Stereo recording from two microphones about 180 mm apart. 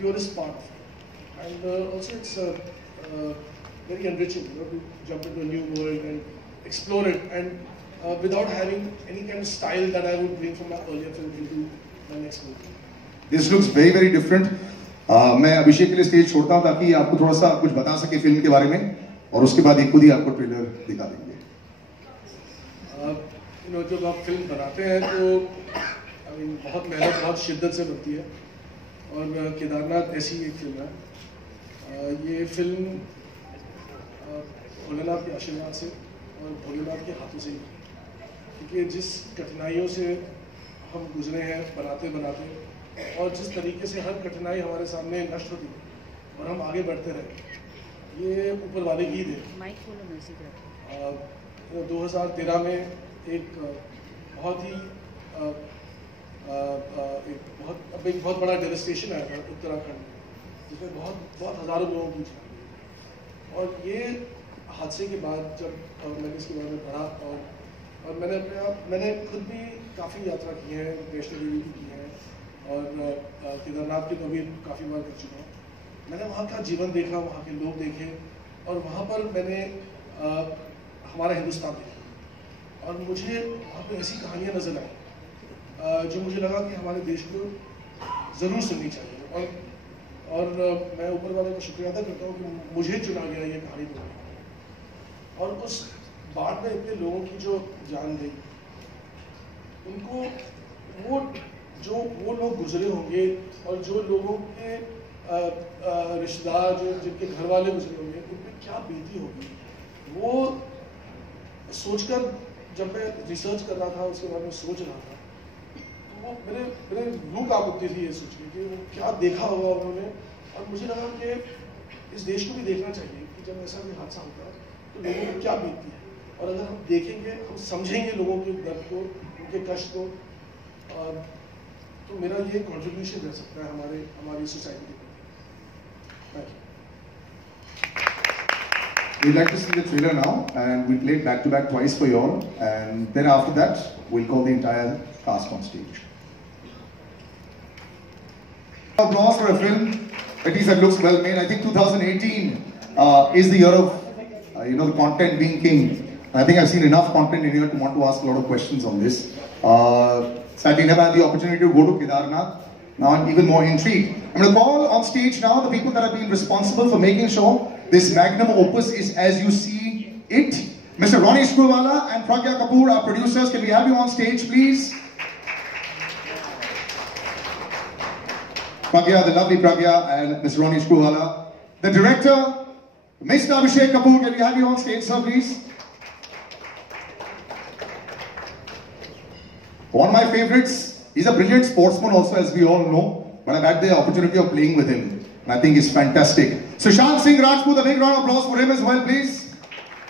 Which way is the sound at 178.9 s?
60° left (ahead or behind).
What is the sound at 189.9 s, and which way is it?
A man's voice, 65° left (ahead or behind).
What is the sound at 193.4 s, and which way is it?
A man's voice, 65° left (ahead or behind).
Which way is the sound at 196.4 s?
70° left (ahead or behind).